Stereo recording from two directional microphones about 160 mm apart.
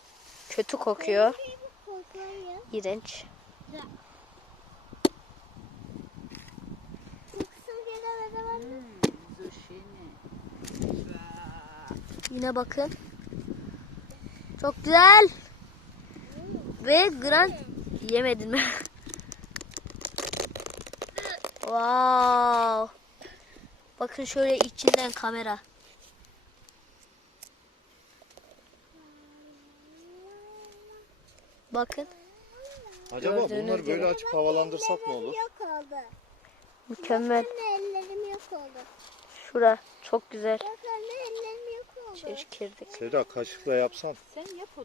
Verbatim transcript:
Kötü kokuyor. İğrenç. Yine bakın. Çok güzel. Ve Grand yemedin mi? Wow. Bakın şöyle içinden kamera. Bakın. Acaba gördüğünüz bunları böyle gibi açıp havalandırsak ne olur? Mükemmel. Ellerim yok oldu. Şura çok güzel. Çeşkirdik. Sevda kaşıkla yapsan. Sen yap o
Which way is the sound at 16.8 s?
15° left (ahead or behind).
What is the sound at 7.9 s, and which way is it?
Child singing, 90° right.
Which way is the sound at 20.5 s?
20° right (ahead or behind).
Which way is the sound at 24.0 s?
Centre (ahead or behind).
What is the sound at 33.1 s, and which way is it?
A child's voice, 80° right.